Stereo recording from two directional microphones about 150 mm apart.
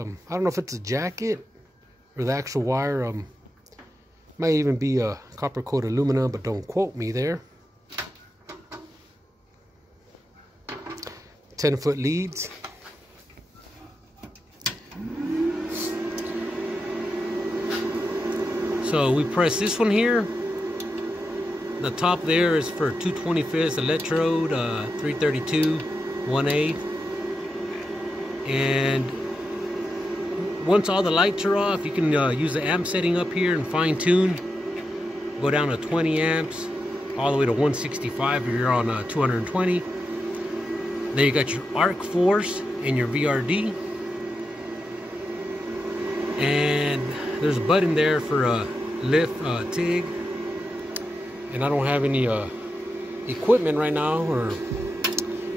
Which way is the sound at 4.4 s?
20° right (ahead or behind).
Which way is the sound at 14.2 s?
10° right (ahead or behind).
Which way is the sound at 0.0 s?
20° right (ahead or behind).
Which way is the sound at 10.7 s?
20° right (ahead or behind).